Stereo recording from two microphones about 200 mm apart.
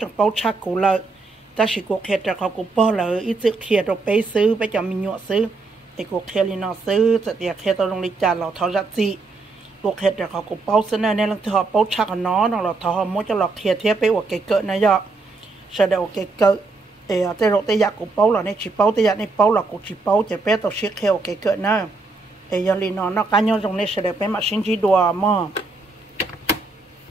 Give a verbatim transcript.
trong bao chắc cụ lợi ta chỉ cuộc hẹn cho họ cụ bao lợi ít sự hẹn rồi bấy xứ bây giờ mình nhọ xứ thì cuộc hẹn thì nó xứ sẽ tiệc hẹn tao lông đi trả lọ tháo ra gì cuộc hẹn cho họ cụ bao xứ này nên là họ bao chắc nó nó là tháo họ muốn cho lọ hẹn theo bé của cái cỡ này giờ sau đó cái cỡ thì tới rồi tới giặc cụ bao là này chỉ bao tới giặc này bao là cụ chỉ bao chỉ bé tao siết theo cái cỡ này thì giờ li nó nó cá nhau trong này sẽ được bé mà sinh chỉ đùa mà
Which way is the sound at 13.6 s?
Centre (ahead or behind).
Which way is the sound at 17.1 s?
15° left (ahead or behind).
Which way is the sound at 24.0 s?
25° left (ahead or behind).